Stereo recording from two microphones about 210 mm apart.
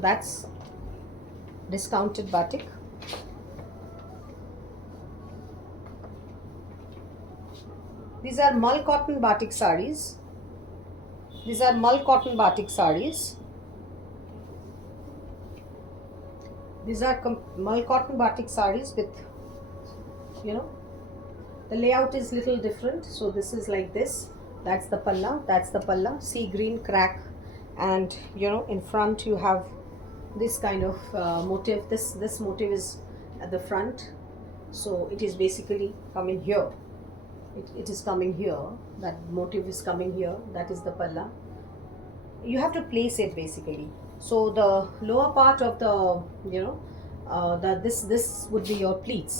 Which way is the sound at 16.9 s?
10° right (ahead or behind).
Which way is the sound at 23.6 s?
15° right (ahead or behind).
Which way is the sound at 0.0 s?
20° right (ahead or behind).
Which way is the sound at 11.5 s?
15° right (ahead or behind).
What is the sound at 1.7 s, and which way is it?
A woman's voice, 15° right (ahead or behind).